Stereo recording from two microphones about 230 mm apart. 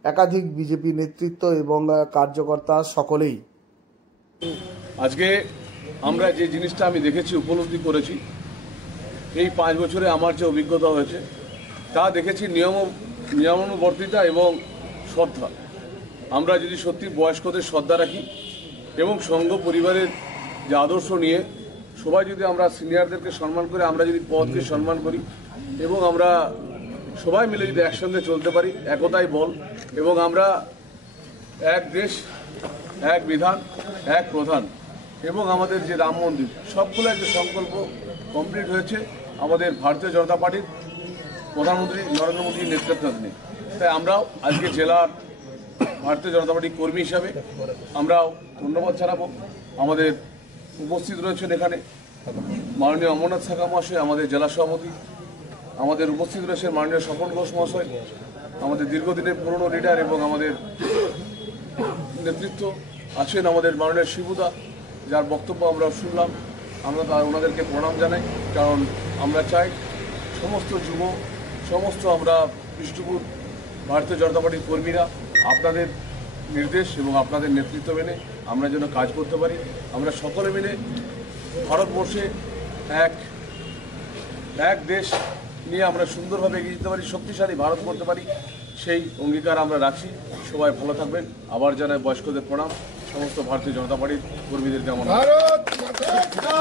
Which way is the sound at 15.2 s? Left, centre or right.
Right.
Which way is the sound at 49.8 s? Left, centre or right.
Centre.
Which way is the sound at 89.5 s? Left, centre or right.
Centre.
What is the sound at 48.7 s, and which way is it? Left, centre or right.
A man's voice, right.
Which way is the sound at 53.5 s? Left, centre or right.
Right.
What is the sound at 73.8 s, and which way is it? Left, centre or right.
Speech, centre.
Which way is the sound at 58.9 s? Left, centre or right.
Centre.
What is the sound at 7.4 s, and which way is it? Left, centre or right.
Speech, right.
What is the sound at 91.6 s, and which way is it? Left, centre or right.
A man's voice, centre.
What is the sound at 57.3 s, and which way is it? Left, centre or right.
A man's voice, right.